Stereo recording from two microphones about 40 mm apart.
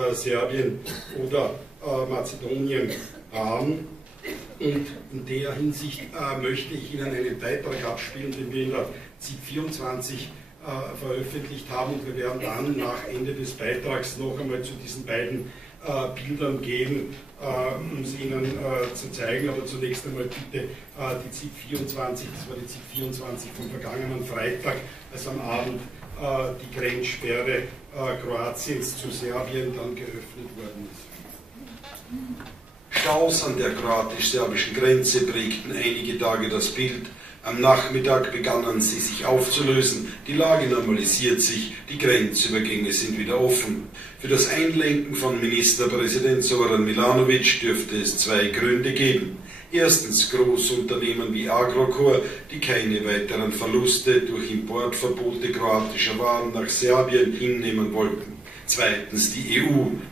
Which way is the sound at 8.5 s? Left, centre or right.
Centre.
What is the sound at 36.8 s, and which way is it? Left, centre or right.
Speech, centre.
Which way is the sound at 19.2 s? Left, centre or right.
Centre.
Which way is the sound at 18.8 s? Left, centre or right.
Centre.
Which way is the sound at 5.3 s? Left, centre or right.
Centre.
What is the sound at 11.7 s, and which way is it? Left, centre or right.
A man's voice, centre.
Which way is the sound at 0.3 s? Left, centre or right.
Centre.